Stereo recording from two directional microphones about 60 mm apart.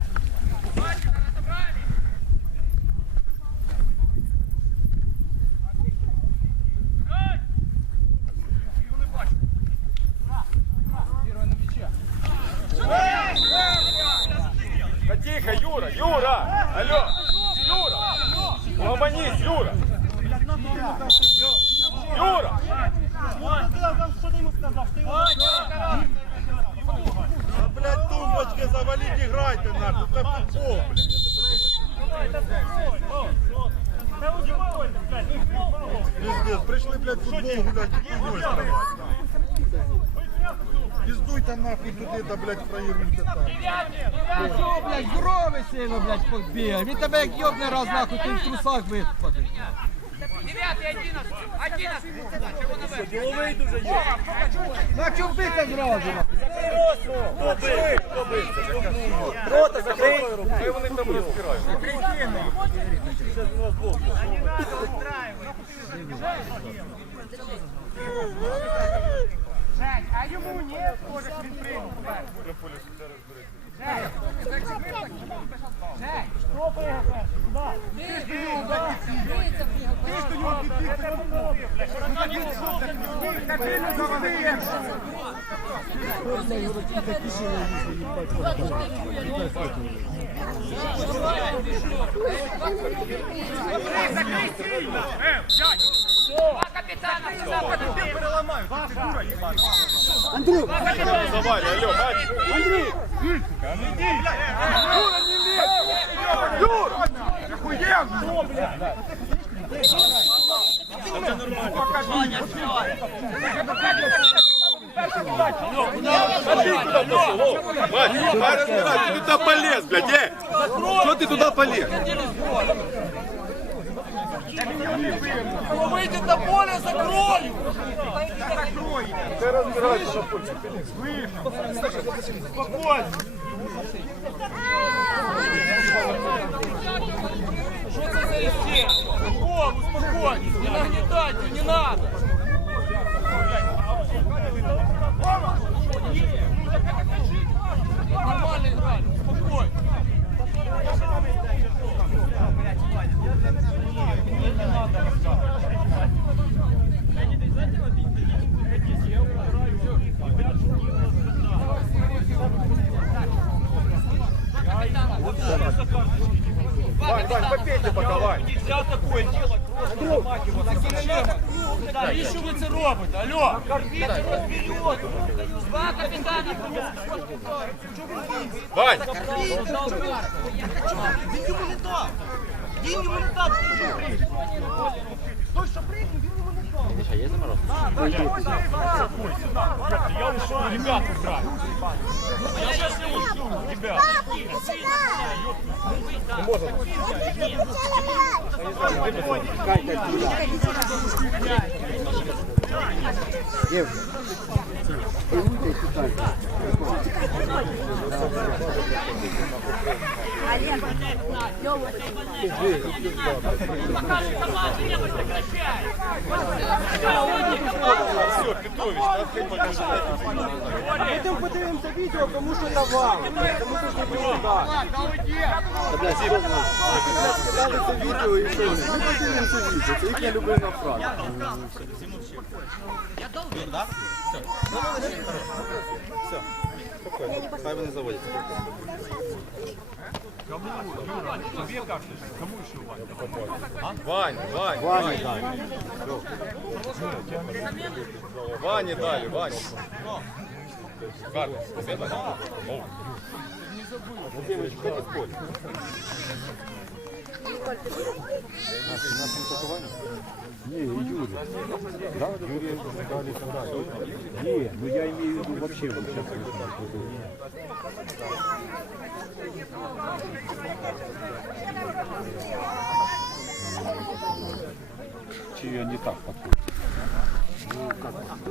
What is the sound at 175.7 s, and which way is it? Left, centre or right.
Speech, centre.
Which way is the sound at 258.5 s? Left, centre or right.
Right.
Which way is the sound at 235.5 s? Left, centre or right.
Right.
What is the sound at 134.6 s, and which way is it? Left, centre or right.
Speech, right.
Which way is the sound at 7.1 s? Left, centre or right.
Right.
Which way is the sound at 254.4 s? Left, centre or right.
Left.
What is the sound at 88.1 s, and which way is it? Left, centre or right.
Speech, centre.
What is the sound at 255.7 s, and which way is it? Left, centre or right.
Bleat, right.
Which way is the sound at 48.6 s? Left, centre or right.
Centre.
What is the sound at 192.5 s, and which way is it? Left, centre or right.
Speech, centre.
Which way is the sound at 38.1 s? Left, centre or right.
Centre.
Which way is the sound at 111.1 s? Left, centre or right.
Centre.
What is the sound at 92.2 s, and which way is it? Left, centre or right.
Speech, right.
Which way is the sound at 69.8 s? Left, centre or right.
Right.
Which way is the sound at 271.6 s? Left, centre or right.
Right.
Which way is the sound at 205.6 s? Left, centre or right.
Right.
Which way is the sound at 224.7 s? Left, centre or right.
Centre.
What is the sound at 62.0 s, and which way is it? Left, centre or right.
A man's voice, right.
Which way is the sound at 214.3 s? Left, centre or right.
Centre.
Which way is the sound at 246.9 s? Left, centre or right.
Centre.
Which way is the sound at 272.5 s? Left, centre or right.
Right.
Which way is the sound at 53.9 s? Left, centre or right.
Right.